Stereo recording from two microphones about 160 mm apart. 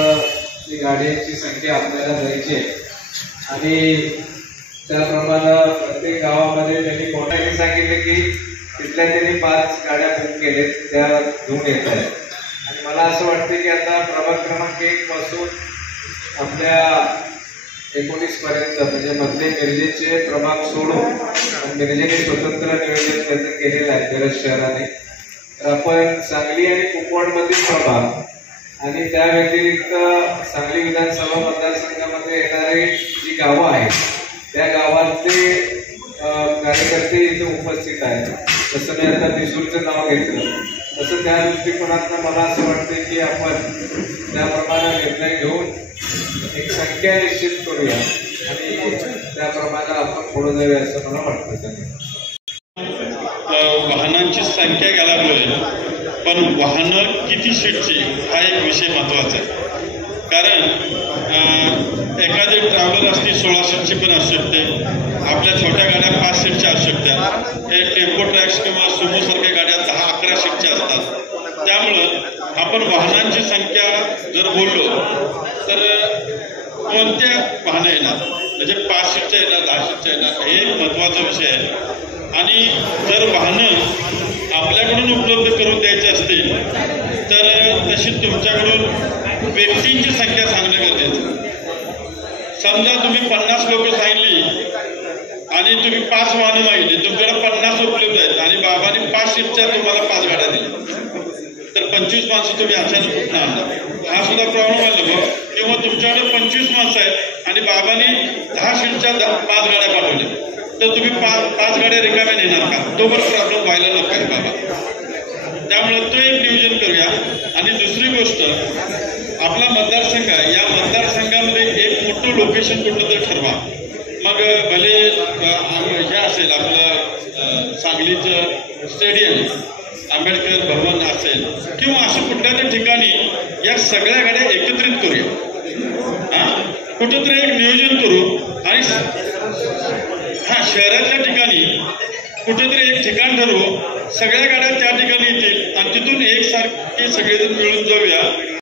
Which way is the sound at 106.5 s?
80° right.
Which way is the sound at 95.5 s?
75° right (ahead or behind).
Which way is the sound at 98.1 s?
65° right (ahead or behind).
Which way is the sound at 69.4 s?
65° right (ahead or behind).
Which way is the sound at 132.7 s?
75° right (ahead or behind).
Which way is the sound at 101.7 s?
75° right (ahead or behind).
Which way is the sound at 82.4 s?
65° right (ahead or behind).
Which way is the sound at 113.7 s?
80° right.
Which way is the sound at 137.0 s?
75° right (ahead or behind).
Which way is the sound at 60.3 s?
65° right (ahead or behind).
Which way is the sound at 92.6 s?
75° right (ahead or behind).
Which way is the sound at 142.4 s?
85° right.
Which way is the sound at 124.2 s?
75° right (ahead or behind).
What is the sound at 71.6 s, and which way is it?
A man's voice, 65° right (ahead or behind).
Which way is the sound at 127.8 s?
80° right.